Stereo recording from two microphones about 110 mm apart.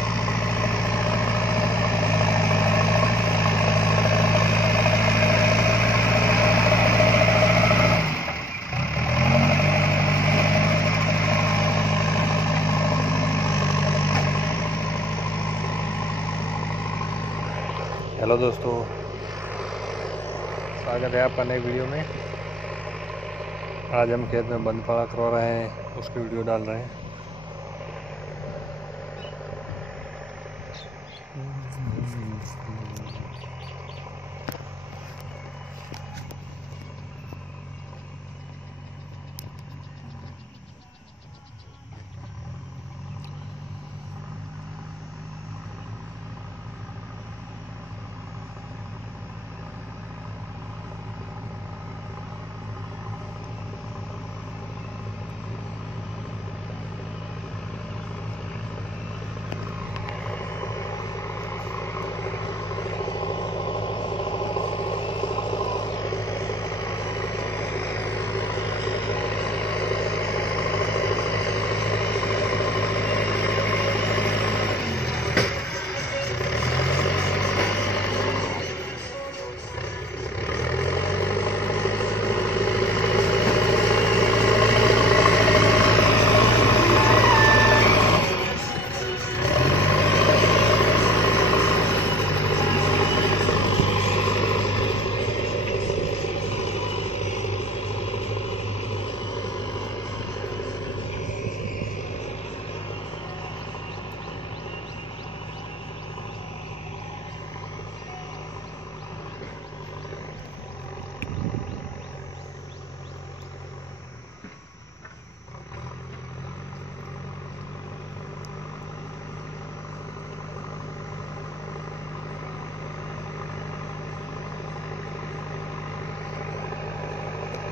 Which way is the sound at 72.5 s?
15° left (ahead or behind).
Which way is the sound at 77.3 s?
10° left (ahead or behind).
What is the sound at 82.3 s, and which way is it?
Vehicle, 15° left (ahead or behind).